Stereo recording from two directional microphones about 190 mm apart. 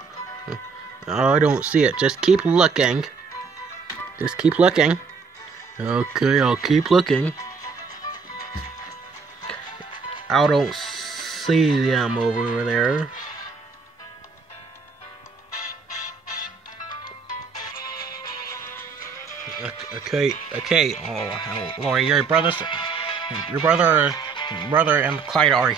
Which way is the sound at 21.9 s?
5° right (ahead or behind).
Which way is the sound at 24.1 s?
25° left (ahead or behind).